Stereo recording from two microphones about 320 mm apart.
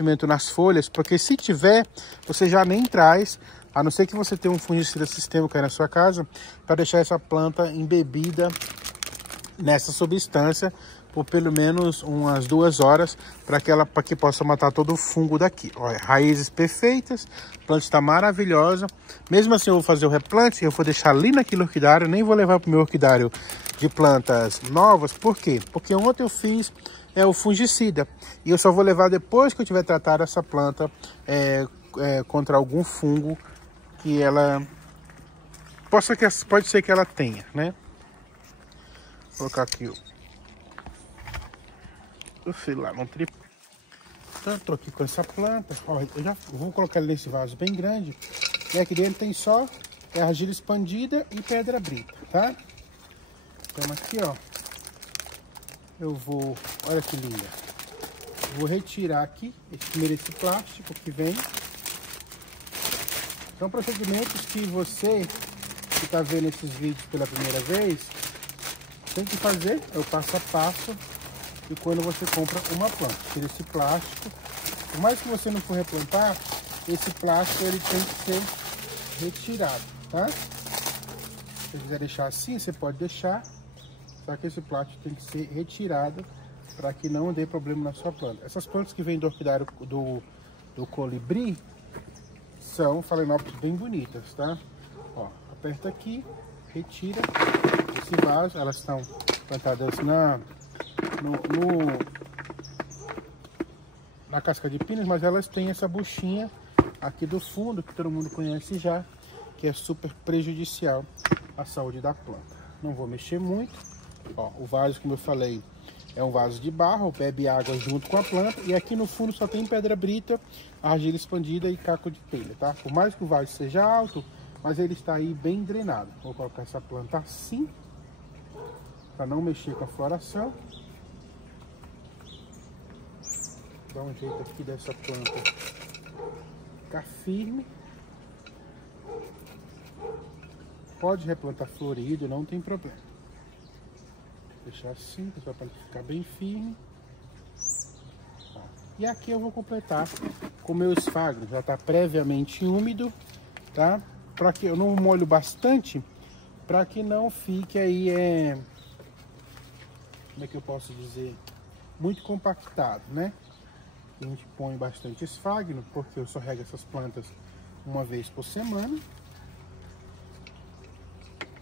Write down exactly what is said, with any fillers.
nas folhas, porque se tiver, você já nem traz, a não ser que você tenha um fungicida sistêmico aí na sua casa, para deixar essa planta embebida nessa substância por pelo menos umas duas horas, para que ela para que possa matar todo o fungo daqui. Olha, raízes perfeitas, a planta está maravilhosa. Mesmo assim eu vou fazer o replante, eu vou deixar ali naquele orquidário, nem vou levar para o meu orquidário de plantas novas. Por quê? Porque ontem eu fiz é, o fungicida, e eu só vou levar depois que eu tiver tratado essa planta é, é, contra algum fungo que ela possa que pode ser que ela tenha, né? Vou colocar aqui o eu sei lá, não tripé. Então eu tô aqui com essa planta. Ó, eu já vou colocar ele nesse vaso bem grande. E aqui dentro tem só é argila expandida e pedra brita, tá? Então aqui, ó, eu vou, olha que linda. Vou retirar aqui esse, primeiro esse plástico que vem. São procedimentos que você que tá vendo esses vídeos pela primeira vez tem que fazer, é o passo a passo. E quando você compra uma planta, tira esse plástico. Por mais que você não for replantar, esse plástico ele tem que ser retirado, tá? Se você quiser deixar assim, você pode deixar. Só que esse plástico tem que ser retirado para que não dê problema na sua planta. Essas plantas que vêm do orquidário do, do colibri são phalaenopsis bem bonitas, tá? Ó, aperta aqui, retira esse vaso. Elas estão plantadas na... No, no, na casca de pinos, mas elas têm essa buchinha aqui do fundo, que todo mundo conhece já, que é super prejudicial à saúde da planta. Não vou mexer muito. Ó, o vaso, como eu falei, é um vaso de barro, bebe água junto com a planta, e aqui no fundo só tem pedra brita, argila expandida e caco de telha, tá? Por mais que o vaso seja alto, mas ele está aí bem drenado. Vou colocar essa planta assim, para não mexer com a floração. Dá um jeito aqui dessa planta ficar firme. Pode replantar florido, não tem problema. Deixar assim, para ela ficar bem firme. E aqui eu vou completar com o meu esfagro, já está previamente úmido, tá? Para que eu não molho bastante, para que não fique aí, é... como é que eu posso dizer? Muito compactado, né? A gente põe bastante esfagno, porque eu só rego essas plantas uma vez por semana.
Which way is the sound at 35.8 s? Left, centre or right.
Centre.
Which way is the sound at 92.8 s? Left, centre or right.
Centre.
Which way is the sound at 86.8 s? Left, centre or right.
Centre.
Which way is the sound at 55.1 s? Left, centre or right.
Centre.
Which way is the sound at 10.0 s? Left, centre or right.
Centre.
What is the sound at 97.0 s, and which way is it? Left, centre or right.
Speech, centre.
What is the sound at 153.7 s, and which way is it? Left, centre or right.
Speech, left.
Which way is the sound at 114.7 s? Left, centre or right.
Centre.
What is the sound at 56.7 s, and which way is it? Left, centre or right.
Speech, centre.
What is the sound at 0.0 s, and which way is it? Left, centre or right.
Speech, centre.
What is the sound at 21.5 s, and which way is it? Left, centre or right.
Speech, centre.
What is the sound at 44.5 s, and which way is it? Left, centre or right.
Speech, left.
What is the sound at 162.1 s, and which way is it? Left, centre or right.
Speech, centre.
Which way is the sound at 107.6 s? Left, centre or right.
Centre.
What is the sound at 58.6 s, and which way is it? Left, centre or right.
Speech, centre.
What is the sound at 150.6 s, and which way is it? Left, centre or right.
Speech, centre.